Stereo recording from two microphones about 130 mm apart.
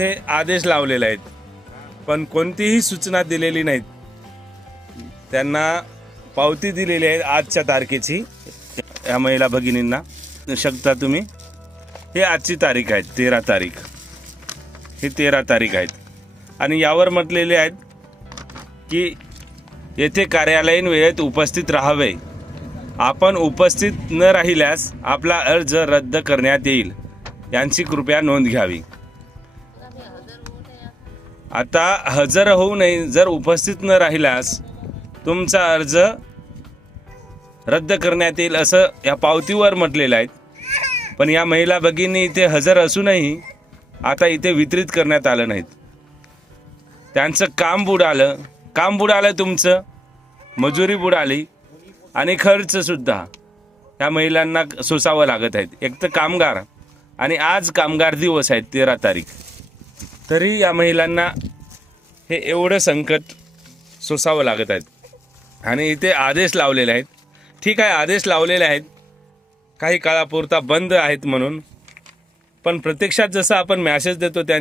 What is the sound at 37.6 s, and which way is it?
Speech, 5° right (ahead or behind).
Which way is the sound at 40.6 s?
60° right (ahead or behind).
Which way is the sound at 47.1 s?
5° right (ahead or behind).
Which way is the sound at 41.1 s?
5° right (ahead or behind).